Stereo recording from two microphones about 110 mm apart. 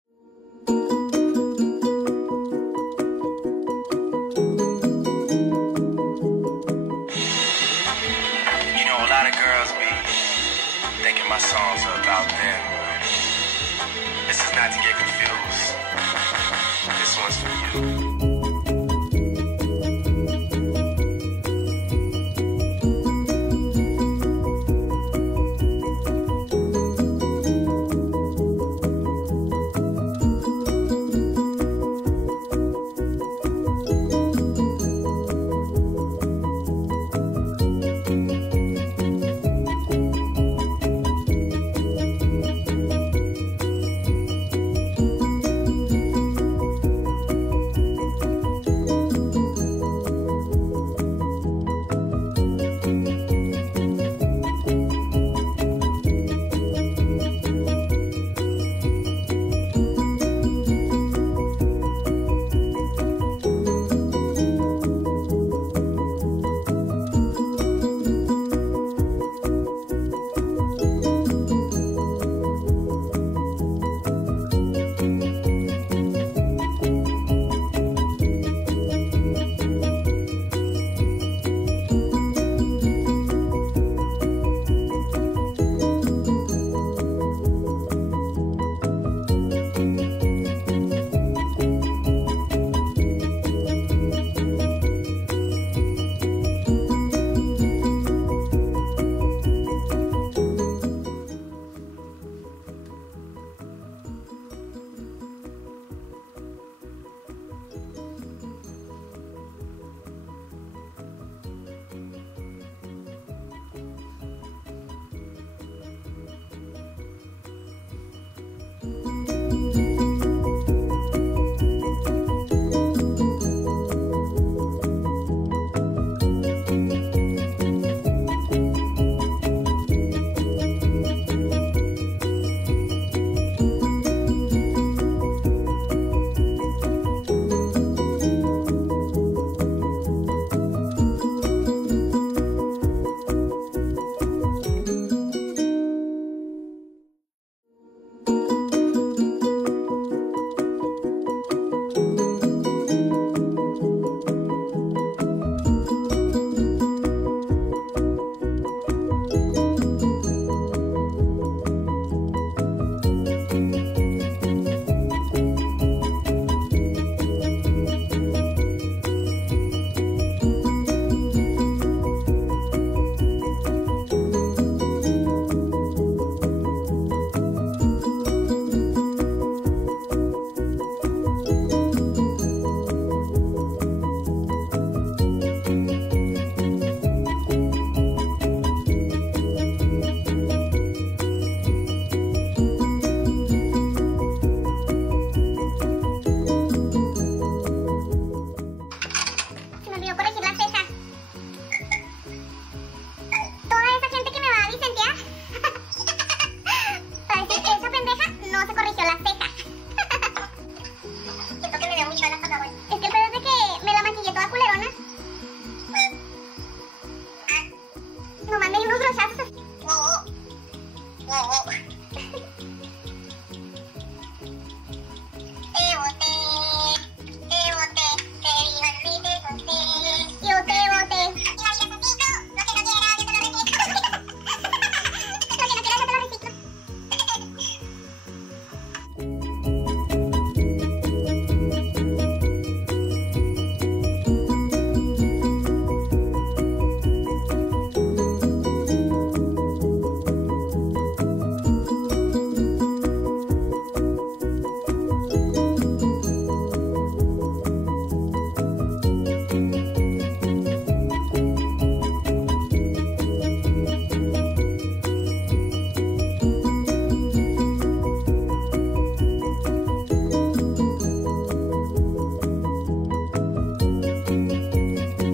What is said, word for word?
My songs are about them. This is not to get confused. This one's for you.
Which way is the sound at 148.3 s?
5° left (ahead or behind).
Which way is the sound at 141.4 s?
Centre (ahead or behind).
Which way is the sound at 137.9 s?
Centre (ahead or behind).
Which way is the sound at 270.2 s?
5° left (ahead or behind).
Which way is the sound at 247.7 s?
5° left (ahead or behind).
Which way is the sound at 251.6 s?
5° left (ahead or behind).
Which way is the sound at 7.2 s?
20° right (ahead or behind).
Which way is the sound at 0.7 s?
5° left (ahead or behind).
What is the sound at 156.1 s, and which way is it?
Music, centre (ahead or behind).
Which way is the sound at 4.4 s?
5° left (ahead or behind).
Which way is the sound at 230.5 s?
5° right (ahead or behind).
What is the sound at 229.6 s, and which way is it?
Music, 10° right (ahead or behind).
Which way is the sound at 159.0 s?
Centre (ahead or behind).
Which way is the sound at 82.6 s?
5° left (ahead or behind).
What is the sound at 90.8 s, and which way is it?
Music, 5° right (ahead or behind).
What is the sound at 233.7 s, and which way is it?
Baby laughter, centre (ahead or behind).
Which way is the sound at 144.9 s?
Centre (ahead or behind).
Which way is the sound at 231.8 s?
5° right (ahead or behind).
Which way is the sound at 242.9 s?
5° left (ahead or behind).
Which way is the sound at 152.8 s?
Centre (ahead or behind).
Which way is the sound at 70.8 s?
Centre (ahead or behind).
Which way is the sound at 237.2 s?
5° right (ahead or behind).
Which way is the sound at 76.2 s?
Centre (ahead or behind).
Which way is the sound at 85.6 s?
Centre (ahead or behind).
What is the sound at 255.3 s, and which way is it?
Music, centre (ahead or behind).